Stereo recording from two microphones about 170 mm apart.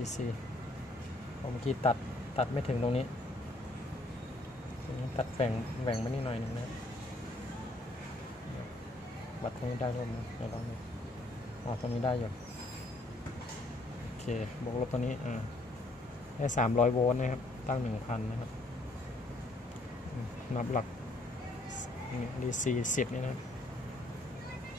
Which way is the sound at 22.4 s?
45° left (ahead or behind).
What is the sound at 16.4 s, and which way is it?
Speech, 45° left (ahead or behind).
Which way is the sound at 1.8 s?
35° left (ahead or behind).